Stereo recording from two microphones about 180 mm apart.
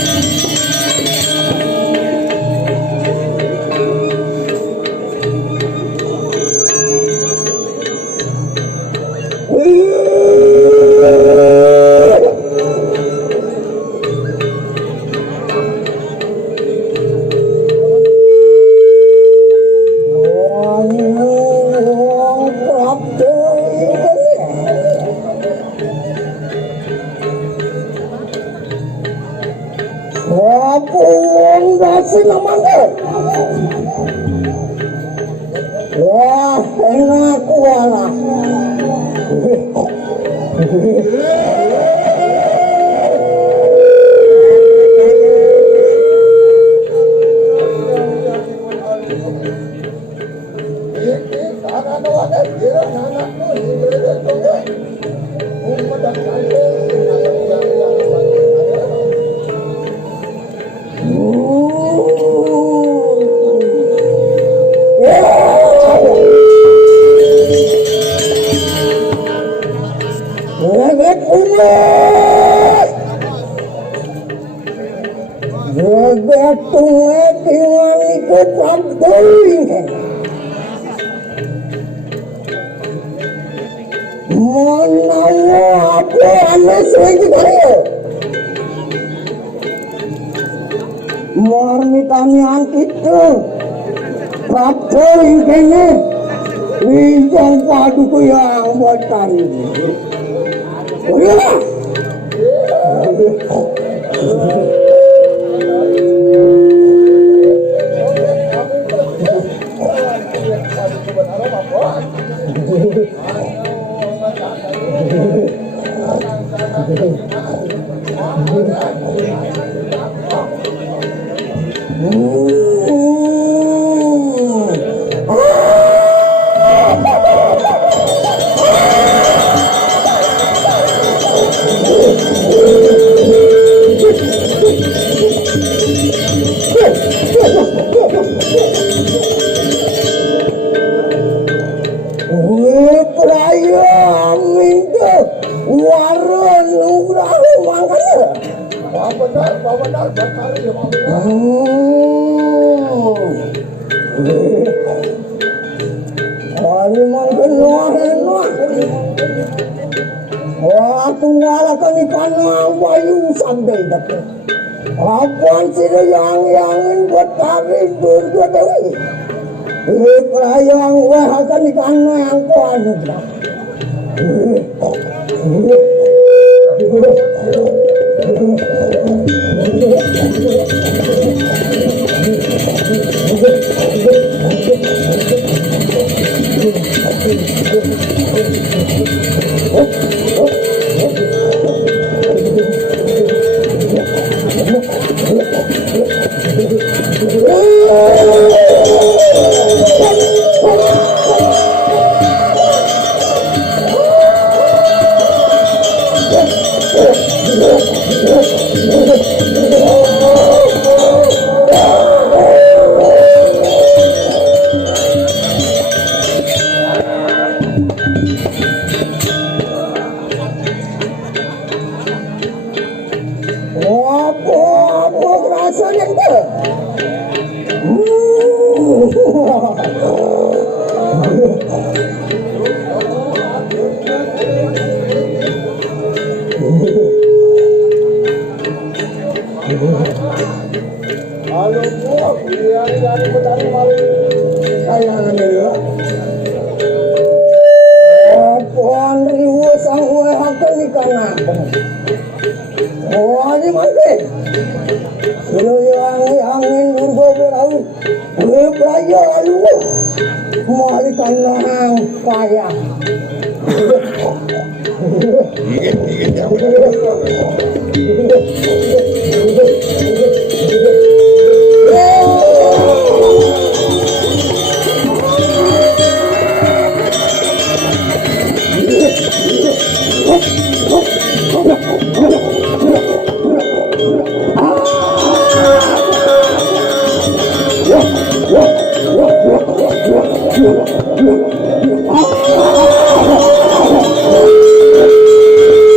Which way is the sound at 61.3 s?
45° right (ahead or behind).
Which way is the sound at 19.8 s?
40° right (ahead or behind).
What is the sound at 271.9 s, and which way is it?
Music, 55° right (ahead or behind).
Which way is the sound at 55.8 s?
35° right (ahead or behind).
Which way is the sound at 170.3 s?
50° right (ahead or behind).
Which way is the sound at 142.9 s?
50° right (ahead or behind).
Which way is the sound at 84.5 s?
50° right (ahead or behind).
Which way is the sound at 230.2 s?
60° right (ahead or behind).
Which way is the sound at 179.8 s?
35° right (ahead or behind).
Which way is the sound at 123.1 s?
50° right (ahead or behind).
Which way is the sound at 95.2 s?
50° right (ahead or behind).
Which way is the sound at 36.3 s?
60° right (ahead or behind).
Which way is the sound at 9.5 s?
45° right (ahead or behind).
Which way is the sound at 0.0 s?
45° right (ahead or behind).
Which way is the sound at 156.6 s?
45° right (ahead or behind).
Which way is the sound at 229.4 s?
55° right (ahead or behind).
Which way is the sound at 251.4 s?
35° right (ahead or behind).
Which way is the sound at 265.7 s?
55° right (ahead or behind).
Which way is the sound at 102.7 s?
45° right (ahead or behind).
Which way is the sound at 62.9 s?
40° right (ahead or behind).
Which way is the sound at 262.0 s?
35° right (ahead or behind).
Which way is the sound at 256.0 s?
55° right (ahead or behind).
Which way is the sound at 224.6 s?
55° right (ahead or behind).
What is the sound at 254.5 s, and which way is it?
Music, 35° right (ahead or behind).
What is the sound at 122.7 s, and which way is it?
Music, 50° right (ahead or behind).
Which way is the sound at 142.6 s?
50° right (ahead or behind).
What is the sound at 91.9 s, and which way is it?
Child singing, 45° right (ahead or behind).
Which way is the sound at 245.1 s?
55° right (ahead or behind).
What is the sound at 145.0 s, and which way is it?
Music, 50° right (ahead or behind).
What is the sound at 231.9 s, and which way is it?
Music, 35° right (ahead or behind).